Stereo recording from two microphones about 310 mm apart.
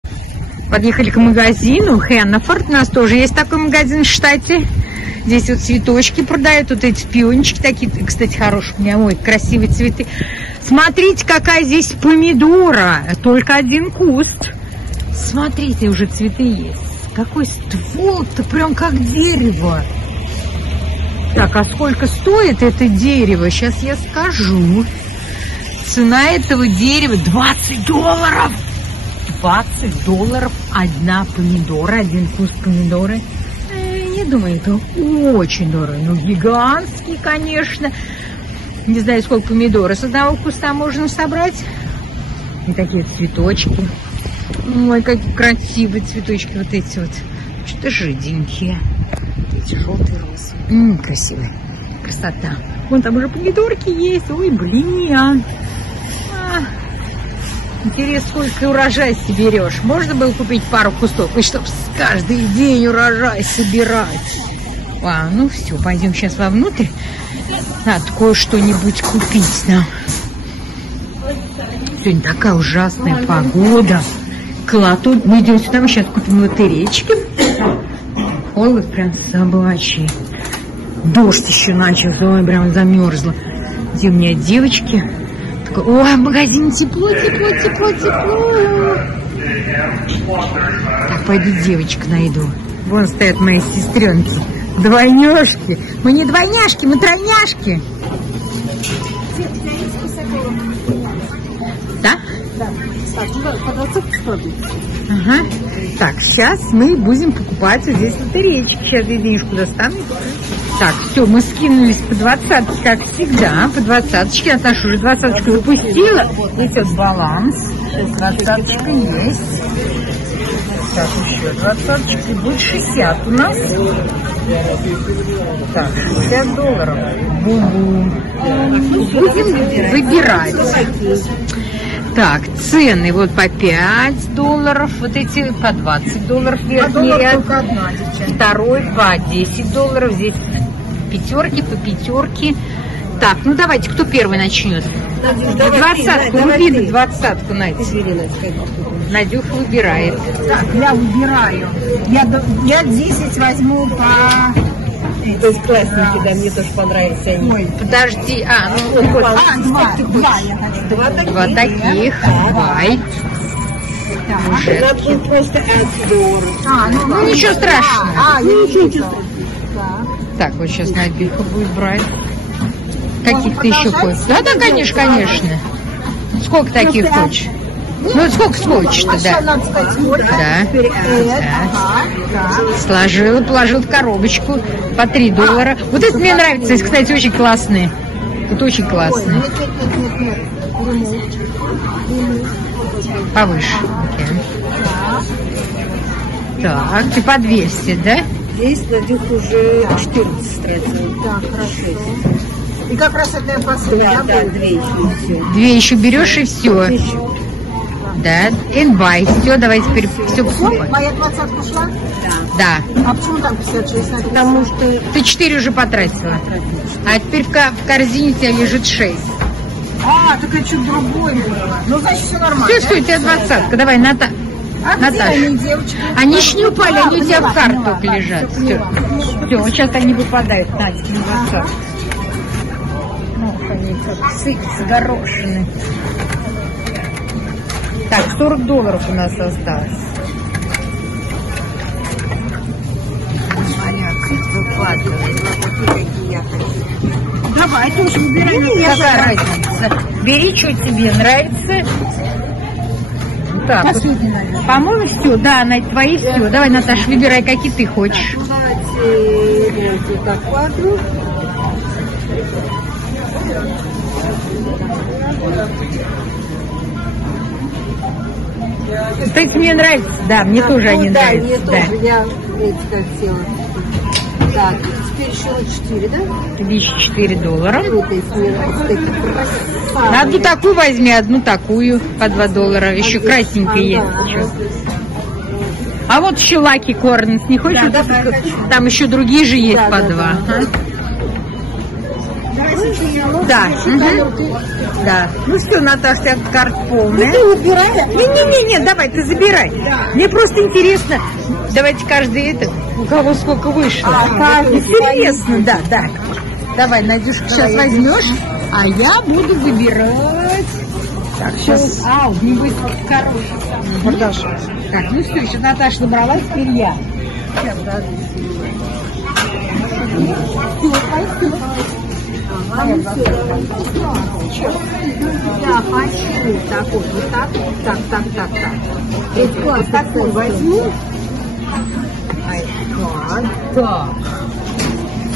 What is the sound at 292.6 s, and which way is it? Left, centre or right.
Speech, right.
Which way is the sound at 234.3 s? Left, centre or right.
Centre.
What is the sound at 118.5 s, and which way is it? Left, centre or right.
Speech, centre.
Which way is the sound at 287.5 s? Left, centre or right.
Centre.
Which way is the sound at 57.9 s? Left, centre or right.
Centre.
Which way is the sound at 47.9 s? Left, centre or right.
Centre.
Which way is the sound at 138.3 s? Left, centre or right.
Centre.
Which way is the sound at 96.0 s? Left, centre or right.
Centre.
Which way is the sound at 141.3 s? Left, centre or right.
Centre.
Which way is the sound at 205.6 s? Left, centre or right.
Centre.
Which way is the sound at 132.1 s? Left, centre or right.
Centre.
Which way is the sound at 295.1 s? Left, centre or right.
Centre.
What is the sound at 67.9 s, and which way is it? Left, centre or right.
Speech, centre.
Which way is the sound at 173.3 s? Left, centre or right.
Centre.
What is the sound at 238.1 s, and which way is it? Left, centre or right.
Speech, centre.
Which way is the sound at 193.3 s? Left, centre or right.
Centre.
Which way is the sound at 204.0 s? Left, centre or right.
Right.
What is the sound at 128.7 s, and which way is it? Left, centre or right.
Speech, centre.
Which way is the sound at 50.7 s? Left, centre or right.
Centre.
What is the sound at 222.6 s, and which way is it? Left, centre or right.
A man's voice, centre.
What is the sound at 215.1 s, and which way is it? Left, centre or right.
A woman's voice, centre.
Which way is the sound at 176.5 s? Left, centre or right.
Centre.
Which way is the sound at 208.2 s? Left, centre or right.
Centre.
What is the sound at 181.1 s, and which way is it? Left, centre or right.
A woman's voice, centre.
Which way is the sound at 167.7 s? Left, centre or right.
Centre.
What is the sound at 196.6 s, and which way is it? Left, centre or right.
A woman's voice, centre.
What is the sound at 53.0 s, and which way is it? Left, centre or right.
Speech, centre.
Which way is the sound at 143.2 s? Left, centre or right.
Centre.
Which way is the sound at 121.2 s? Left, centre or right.
Centre.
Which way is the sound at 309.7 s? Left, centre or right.
Left.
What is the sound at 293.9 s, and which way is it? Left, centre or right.
Speech, centre.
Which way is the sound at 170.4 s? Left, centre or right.
Centre.